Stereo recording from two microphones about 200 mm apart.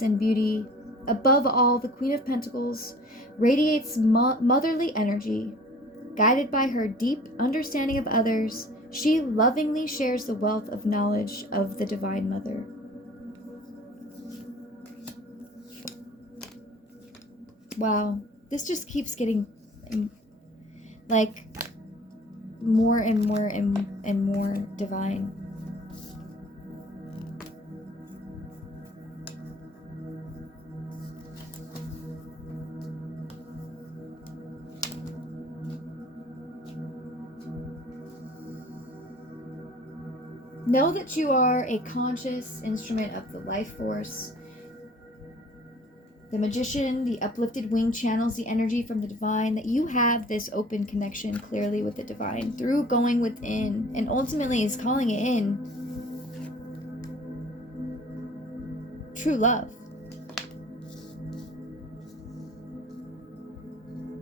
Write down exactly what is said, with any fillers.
and beauty. Above all, the Queen of Pentacles radiates mo- motherly energy. Guided by her deep understanding of others, she lovingly shares the wealth of knowledge of the Divine Mother. Wow, this just keeps getting like more and more and, and more divine. Know that you are a conscious instrument of the life force. The magician, the uplifted wing, channels the energy from the divine, that you have this open connection clearly with the divine through going within, and ultimately is calling it in. True love.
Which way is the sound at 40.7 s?
40° left (ahead or behind).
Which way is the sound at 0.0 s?
50° left (ahead or behind).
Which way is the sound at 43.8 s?
40° left (ahead or behind).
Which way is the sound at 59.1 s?
40° left (ahead or behind).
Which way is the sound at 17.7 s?
40° left (ahead or behind).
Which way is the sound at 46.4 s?
35° left (ahead or behind).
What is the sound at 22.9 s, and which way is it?
Speech, 40° left (ahead or behind).